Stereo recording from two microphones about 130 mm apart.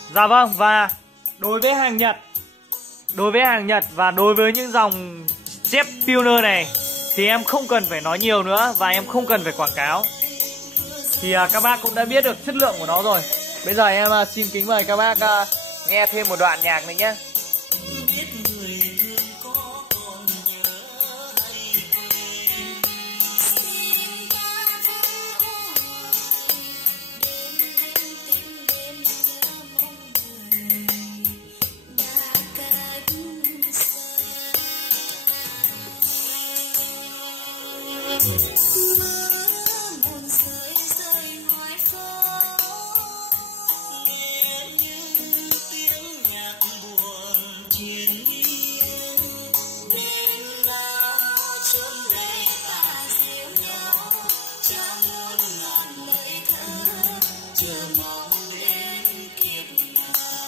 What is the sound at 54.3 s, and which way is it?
Music, 50° right (ahead or behind).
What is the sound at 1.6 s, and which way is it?
Speech, 45° right (ahead or behind).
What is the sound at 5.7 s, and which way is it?
Speech, 5° right (ahead or behind).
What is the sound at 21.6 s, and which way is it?
Music, 50° right (ahead or behind).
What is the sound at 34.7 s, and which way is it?
Music, 50° right (ahead or behind).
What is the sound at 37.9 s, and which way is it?
Music, 45° right (ahead or behind).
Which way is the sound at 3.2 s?
10° right (ahead or behind).